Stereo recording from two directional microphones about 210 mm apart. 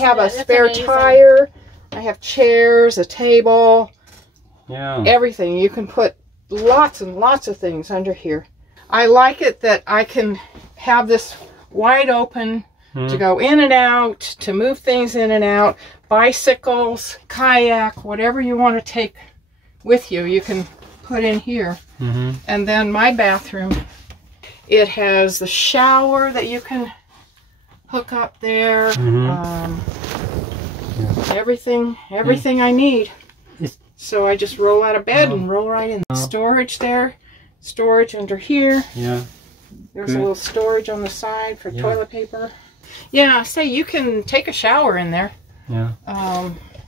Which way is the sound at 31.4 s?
25° left (ahead or behind).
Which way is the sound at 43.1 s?
40° left (ahead or behind).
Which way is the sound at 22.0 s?
15° right (ahead or behind).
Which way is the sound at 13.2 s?
Centre (ahead or behind).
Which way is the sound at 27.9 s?
35° right (ahead or behind).